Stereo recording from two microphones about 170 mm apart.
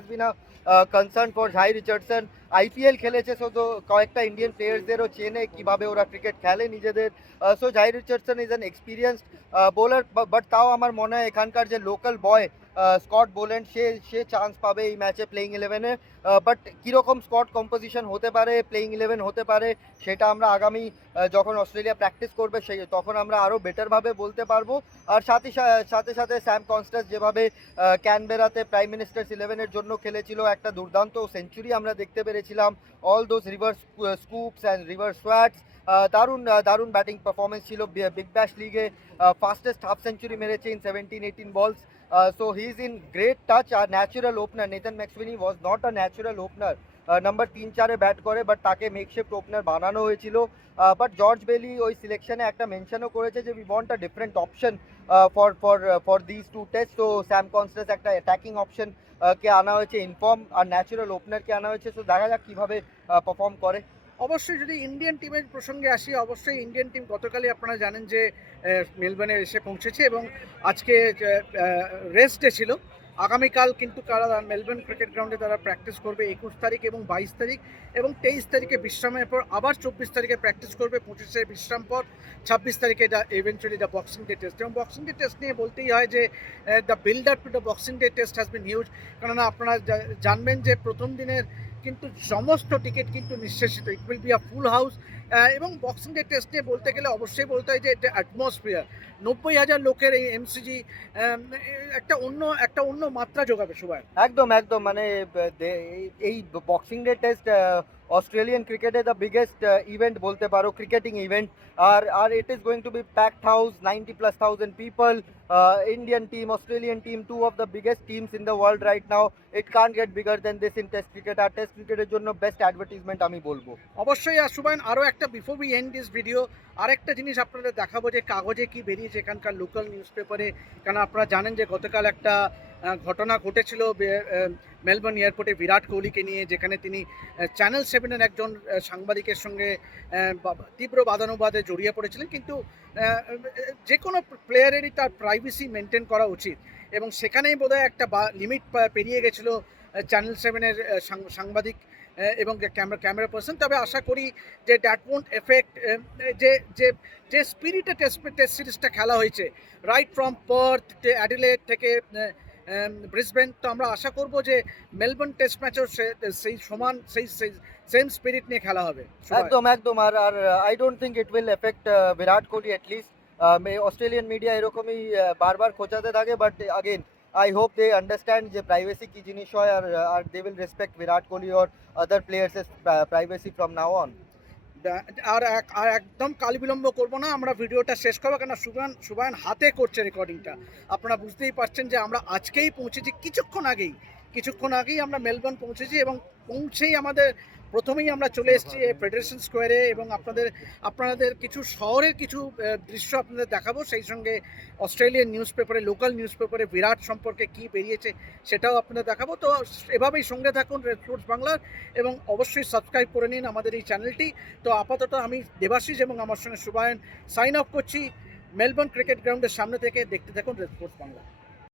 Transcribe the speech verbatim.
Veena concern for high Richardson IPL খেলেছে, so তো কয়েকটা ইন্ডিয়ান প্লেয়ার্সদেরও চেনে কীভাবে ওরা ক্রিকেট খেলে নিজেদের। সো জাই Richardson is an experienced bowler, but তাও আমার মনে হয় এখানকার যে লোকাল বয় স্কট বোল্যান্ড সে সে চান্স পাবে এই ম্যাচে প্লেইং ইলেভেনে। বাট কীরকম স্কট কম্পোজিশন হতে পারে, প্লেইং ইলেভেন হতে পারে, সেটা আমরা আগামী যখন অস্ট্রেলিয়া প্র্যাকটিস করবে সেই তখন আমরা আরও বেটারভাবে বলতে পারবো। আর সাথে সাথে সাথে স্যাম কনস্টাস যেভাবে ক্যানবেরাতে প্রাইম মিনিস্টার্স ইলেভেনের জন্য খেলেছিল, একটা দুর্দান্ত সেঞ্চুরি আমরা দেখতে পেরেছিলাম। All those reverse স্কুপস and reverse Schwartz's, দারুণ দারুণ ব্যাটিং পারফরমেন্স ছিল। বিগ ব্যাশ লিগে ফাস্টেস্ট হাফ সেঞ্চুরি মেরেছে ইন সেভেন্টিন এইটিন বলস। Uh, so he is in great touch. Our natural opener Nathan McSweeney was not a natural opener. Number তিন চারে bat করে, but তাকে মেকশিফট ওপেনার বানানো হয়েছিল। বাট জর্জ বেলি ওই সিলেকশনে একটা মেনশনও করেছে যে we want a different option for for for this to test. তো স্যাম কনস্টাস একটা অ্যাটাকিং অপশন কে আনা হয়েছে, ইনফর্ম আর ন্যাচারাল ওপেনারকে আনা হয়েছে। তো দেখা যাক কীভাবে পারফর্ম করে। অবশ্যই যদি ইন্ডিয়ান টিমের প্রসঙ্গে আসি, অবশ্যই ইন্ডিয়ান টিম গতকালই আপনারা জানেন যে মেলবোর্নে এসে পৌঁছেছে এবং আজকে রেস্ট ডে ছিল। আগামীকাল কিন্তু তারা মেলবোর্ন ক্রিকেট গ্রাউন্ডে তারা প্র্যাকটিস করবে একুশ তারিখ এবং বাইশ তারিখ, এবং তেইশ তারিখে বিশ্রামের পর আবার চব্বিশ তারিখে প্র্যাকটিস করবে, পঁচিশে বিশ্রাম পর ছাব্বিশ তারিখে এটা eventually the boxing day test. এবং বক্সিং ডে টেস্ট নিয়ে বলতেই হয় যে the build up to the boxing day test has been huge. কেননা আপনারা জানবেন যে প্রথম দিনের কিন্তু সমস্ত টিকিট কিন্তু নিঃশেষিত, it will be a full house. এবং বক্সিং ডে টেস্ট নিয়ে বলতে গেলে অবশ্যই বলতে হয় যে এটা অ্যাটমসফিয়ার, নব্বই হাজার লোকের এই এমসিজি একটা অন্য একটা অন্য মাত্রা যোগাবে সবাই। একদম একদম মানে এই বক্সিং ডে টেস্ট অস্ট্রেলিয়ান ক্রিকেটে দ্য বিগেস্ট ইভেন্ট বলতে পারো, cricketing event. R R it is going to B packed house, ninety plus thousand people, Indian team, Australian team, two of the biggest teams in the world right now. It can't get bigger than this in test cricket. R test ক্রিকেটের জন্য best advertisement আমি বলবো। অবশ্যই সুবান আরও একটা before we and this video আরেকটা জিনিস আপনাদের দেখাবো যে কাগজে কি বেরিয়েছে এখানকার লোকাল নিউজ পেপারে। কারণ আপনারা জানেন যে গতকাল একটা ঘটনা ঘটেছিল মেলবোর্ন এয়ারপোর্টে বিরাট কোহলিকে নিয়ে, যেখানে তিনি চ্যানেল সেভেনের একজন সাংবাদিকের সঙ্গে তীব্র বাদানুবাদে জড়িয়ে পড়েছিলেন। কিন্তু যে কোনো প্লেয়ারেরই তার প্রাইভেসি মেনটেন করা উচিত, এবং সেখানেই বোধহয় একটা লিমিট পেরিয়ে গেছিলো চ্যানেল সেভেনের সাংবাদিক এবং ক্যামেরা ক্যামেরা পার্সন। তবে আশা করি যে দ্যাট ওয়ন্ট এফেক্ট যে যে যে স্পিরিটে টেস্ট টেস্ট সিরিজটা খেলা হয়েছে রাইট ফ্রম পার্থ অ্যাডিলেড থেকে ব্রিসবেন। তো আমরা আশা করব যে মেলবোর্ন টেস্ট ম্যাচেও সেই সমান সেই সেম স্পিরিট নিয়ে খেলা হবে। একদম একদম আর আর I don't think it will effect Virat Kohli at least. Australian media এরকমই বারবার খোঁচাতে থাকে, but again I hope they understand যে প্রাইভেসি কি জিনিস হয়, আর আর they will respect Virat Kohli or other players' privacy from now on. আর আর একদম কাল বিলম্ব করবো না, আমরা ভিডিওটা শেষ করবো, কেন সুবান সুবান হাতে করছে রেকর্ডিংটা। আপনারা বুঝতেই পারছেন যে আমরা আজকেই পৌঁছেছি, কিছুক্ষণ আগেই কিছুক্ষণ আগেই আমরা মেলবোর্ন পৌঁছেছি, এবং পৌঁছেই আমাদের প্রথমেই আমরা চলে এসেছি ফেডারেশন স্কোয়ারে, এবং আপনাদের আপনাদের কিছু শহরের কিছু দৃশ্য আপনাদের দেখাবো, সেই সঙ্গে অস্ট্রেলিয়ান নিউজ পেপারে লোকাল নিউজ পেপারে বিরাট সম্পর্কে কী বেরিয়েছে সেটাও আপনাদের দেখাবো। তো এভাবেই সঙ্গে থাকুন রেড স্পোর্টস বাংলার, এবং অবশ্যই সাবস্ক্রাইব করে নিন আমাদের এই চ্যানেলটি। তো আপাতত আমি দেবাশিস এবং আমার সঙ্গে সুবায়ন সাইন অফ করছি মেলবোর্ন ক্রিকেট গ্রাউন্ডের সামনে থেকে। দেখতে থাকুন রেড স্পোর্টস বাংলা।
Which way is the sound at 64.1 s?
25° right (ahead or behind).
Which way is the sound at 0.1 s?
5° left (ahead or behind).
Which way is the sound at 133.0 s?
20° right (ahead or behind).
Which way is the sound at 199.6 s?
25° right (ahead or behind).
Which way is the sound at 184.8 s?
20° right (ahead or behind).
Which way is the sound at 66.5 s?
25° right (ahead or behind).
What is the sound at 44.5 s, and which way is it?
Speech, 10° left (ahead or behind).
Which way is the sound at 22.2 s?
10° left (ahead or behind).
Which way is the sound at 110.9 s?
10° left (ahead or behind).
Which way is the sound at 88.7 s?
25° right (ahead or behind).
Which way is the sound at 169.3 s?
10° left (ahead or behind).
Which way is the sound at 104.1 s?
10° left (ahead or behind).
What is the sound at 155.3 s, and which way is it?
Speech, 20° right (ahead or behind).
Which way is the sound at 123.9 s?
25° right (ahead or behind).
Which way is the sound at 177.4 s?
10° left (ahead or behind).